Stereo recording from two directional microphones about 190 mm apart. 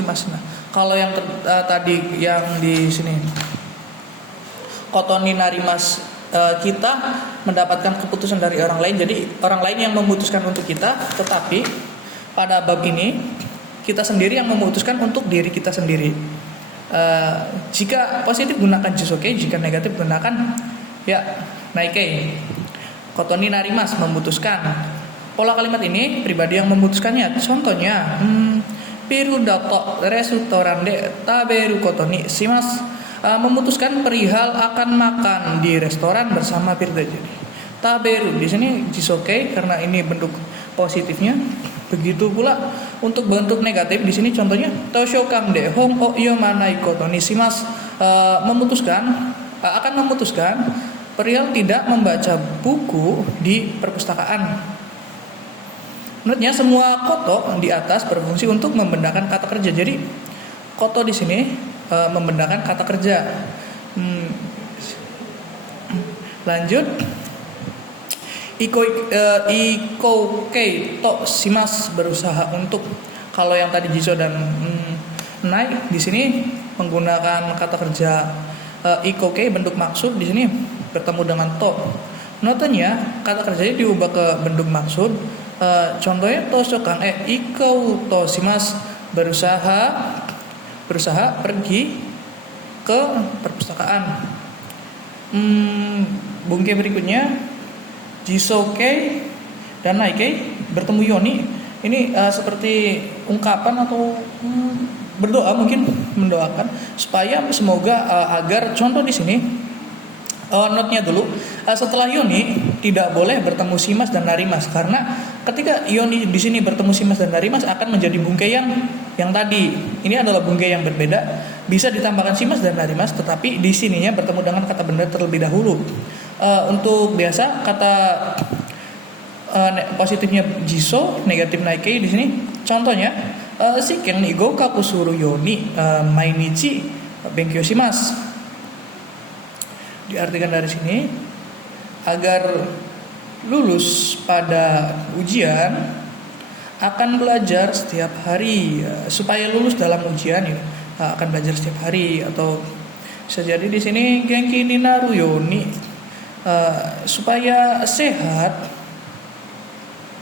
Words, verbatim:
Mas. Nah, kalau yang uh, tadi yang di sini kotoninari mas uh, kita mendapatkan keputusan dari orang lain, jadi orang lain yang memutuskan untuk kita, tetapi pada bab ini kita sendiri yang memutuskan untuk diri kita sendiri. Uh, jika positif gunakan jisoke, jika negatif gunakan ya naikei. Kotoninari mas memutuskan. Pola kalimat ini pribadi yang memutuskannya. Contohnya, hmm, Piru dato restoran de taberu koto ni shimasu. Uh, memutuskan perihal akan makan di restoran bersama Pirda. Jadi taberu di sini jisoke karena ini bentuk positifnya. Begitu pula untuk bentuk negatif di sini contohnya toshokan de hong o yomanai koto ni shimasu. Uh, memutuskan uh, akan memutuskan perihal tidak membaca buku di perpustakaan. Menurutnya semua koto di atas berfungsi untuk membedakan kata kerja. Jadi koto di sini e, membedakan kata kerja. Hmm. Lanjut. Iko e, iko kei to shimasu berusaha untuk. Kalau yang tadi jiso dan hmm, nai di sini menggunakan kata kerja e, iko kei bentuk maksud di sini bertemu dengan to. Notanya kata kerjanya diubah ke bentuk maksud. Uh, contohnya toshokan eh ikau to shimasu berusaha berusaha pergi ke perpustakaan. Hmm, bungke berikutnya jisoke dan naikei bertemu yoni. Ini uh, seperti ungkapan atau hmm, berdoa, mungkin mendoakan supaya semoga uh, agar contoh di sini Uh, notnya dulu, uh, setelah yoni tidak boleh bertemu shimasu dan narimas karena ketika yoni di sini bertemu shimasu dan narimas akan menjadi bungke yang yang tadi. Ini adalah bungke yang berbeda, bisa ditambahkan shimasu dan narimas, tetapi di sininya bertemu dengan kata benda terlebih dahulu. Uh, untuk biasa kata uh, positifnya jiso, negatif naikei di sini. Contohnya, uh, shiken ni goukaku suru yoni uh, mainichi benkyou shimasu. Diartikan dari sini agar lulus pada ujian akan belajar setiap hari. Supaya lulus dalam ujian ya, akan belajar setiap hari. Atau bisa jadi di sini genki ni naru yoni uh, supaya sehat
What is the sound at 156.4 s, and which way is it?
A man's voice, 45° right (ahead or behind).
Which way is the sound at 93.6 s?
50° right (ahead or behind).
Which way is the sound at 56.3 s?
50° right (ahead or behind).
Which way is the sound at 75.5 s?
50° right (ahead or behind).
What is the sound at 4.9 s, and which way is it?
A woman's voice, 40° right (ahead or behind).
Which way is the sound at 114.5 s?
40° right (ahead or behind).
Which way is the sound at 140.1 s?
45° right (ahead or behind).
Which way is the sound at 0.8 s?
50° right (ahead or behind).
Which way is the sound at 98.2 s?
40° right (ahead or behind).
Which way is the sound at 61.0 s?
50° right (ahead or behind).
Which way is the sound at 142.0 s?
45° right (ahead or behind).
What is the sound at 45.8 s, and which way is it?
A man's voice, 50° right (ahead or behind).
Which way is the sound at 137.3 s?
45° right (ahead or behind).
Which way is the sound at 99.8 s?
40° right (ahead or behind).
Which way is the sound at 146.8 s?
45° right (ahead or behind).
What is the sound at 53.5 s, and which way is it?
A man's voice, 50° right (ahead or behind).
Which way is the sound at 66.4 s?
50° right (ahead or behind).